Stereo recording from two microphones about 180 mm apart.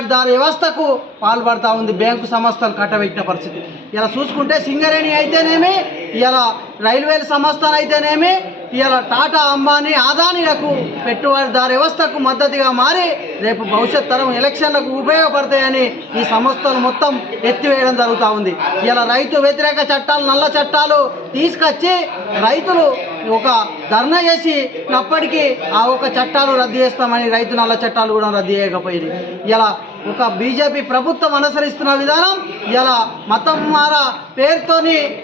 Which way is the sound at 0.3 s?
15° right (ahead or behind).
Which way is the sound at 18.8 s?
15° right (ahead or behind).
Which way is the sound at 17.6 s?
15° right (ahead or behind).